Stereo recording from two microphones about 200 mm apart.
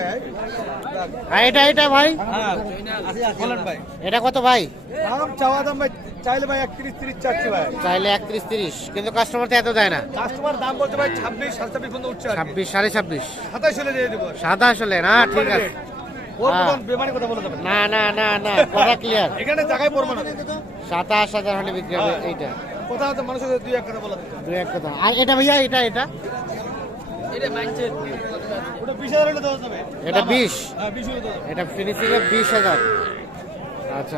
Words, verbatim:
আর এটা এটা ভাই বলেন ভাই এটা কত ভাই? দাম চাওয়া দাম ভাই চাইলে ভাই একত্রিশ তিরিশ চাচ্ছি ভাই, চাইলে একত্রিশ তিরিশ, কিন্তু কাস্টমার তো এত দেয় না। কাস্টমার দাম বলতে ভাই ছাব্বিশ সাড়ে ছাব্বিশ পর্যন্ত উঠছে, ছাব্বিশ সাড়ে ছাব্বিশ সাতাশ হলে দিয়ে দেবো, সাতাশ হলে না ঠিক আছে। না না না না কথা ক্লিয়ার, এখানে জায়গায় পড়বো না। সাতাশ হাজার হলে বিক্রি হবে এইটা, কথা হচ্ছে মানুষের দুই এক কথা বলা দুই এক কথা। আর এটা ভাইয়া এটা এটা এটা বিশ, এটা ফিনিশিং এ বিশ হাজার। আচ্ছা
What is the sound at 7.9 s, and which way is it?
A man's voice, centre (ahead or behind).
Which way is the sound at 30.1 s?
Centre (ahead or behind).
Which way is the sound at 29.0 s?
30° right (ahead or behind).